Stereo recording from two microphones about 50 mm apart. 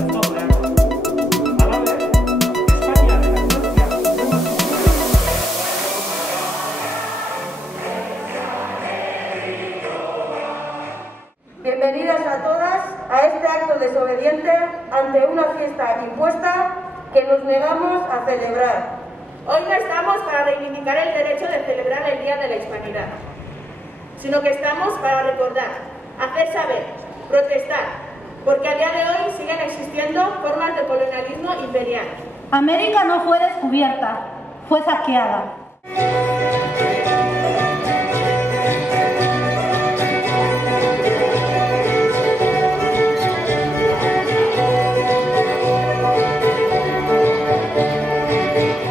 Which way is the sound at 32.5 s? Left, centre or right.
Left.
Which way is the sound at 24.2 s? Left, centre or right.
Right.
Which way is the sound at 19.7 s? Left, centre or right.
Right.